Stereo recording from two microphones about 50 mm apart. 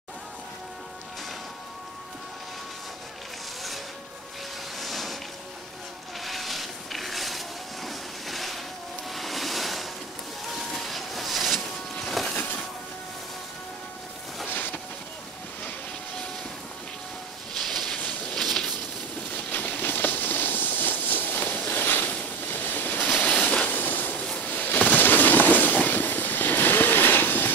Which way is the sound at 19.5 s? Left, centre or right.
Left.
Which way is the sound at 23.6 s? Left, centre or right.
Left.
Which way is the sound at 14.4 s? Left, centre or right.
Left.